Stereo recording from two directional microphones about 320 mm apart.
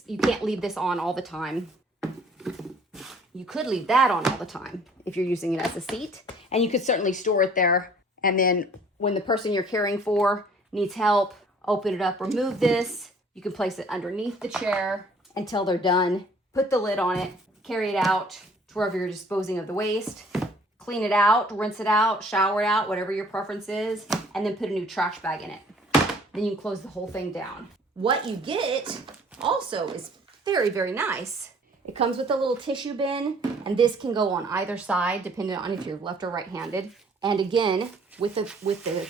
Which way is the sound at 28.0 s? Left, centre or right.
Centre.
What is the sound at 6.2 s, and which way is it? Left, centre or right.
Speech, centre.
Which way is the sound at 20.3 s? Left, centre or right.
Centre.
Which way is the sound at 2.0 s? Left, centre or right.
Centre.